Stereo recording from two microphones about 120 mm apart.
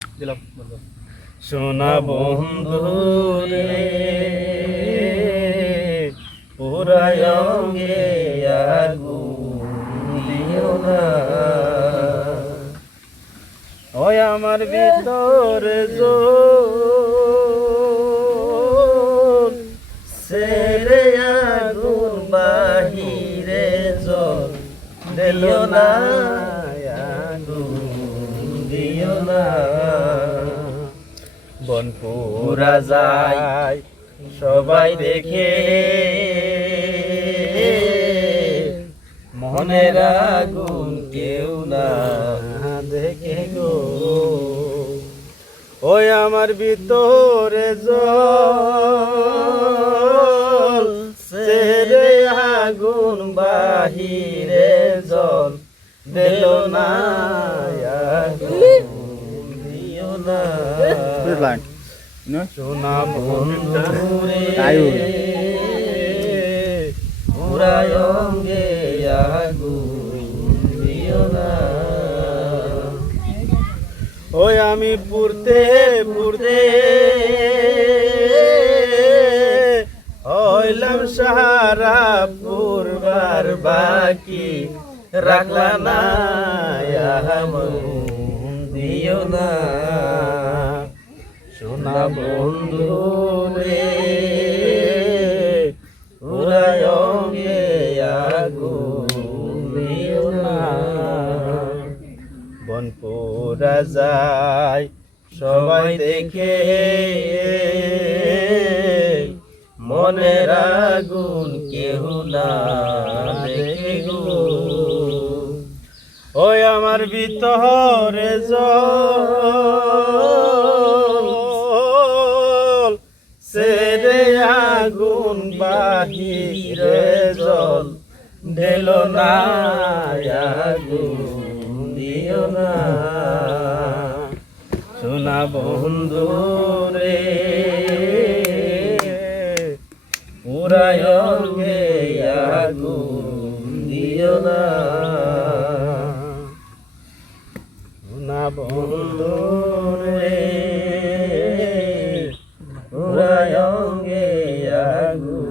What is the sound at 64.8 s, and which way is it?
Chant, 40° right (ahead or behind).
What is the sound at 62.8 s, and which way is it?
Humming, 30° right (ahead or behind).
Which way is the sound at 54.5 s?
45° right (ahead or behind).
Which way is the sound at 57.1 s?
25° right (ahead or behind).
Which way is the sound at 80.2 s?
25° right (ahead or behind).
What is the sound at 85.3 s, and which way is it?
Chant, 25° right (ahead or behind).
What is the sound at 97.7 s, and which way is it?
Carnatic music, 30° right (ahead or behind).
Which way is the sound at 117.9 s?
25° right (ahead or behind).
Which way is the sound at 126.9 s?
30° right (ahead or behind).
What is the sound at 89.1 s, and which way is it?
Carnatic music, 40° right (ahead or behind).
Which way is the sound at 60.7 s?
35° right (ahead or behind).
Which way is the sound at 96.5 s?
45° right (ahead or behind).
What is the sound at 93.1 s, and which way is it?
Chant, 30° right (ahead or behind).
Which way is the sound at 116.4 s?
25° right (ahead or behind).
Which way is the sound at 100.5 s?
15° right (ahead or behind).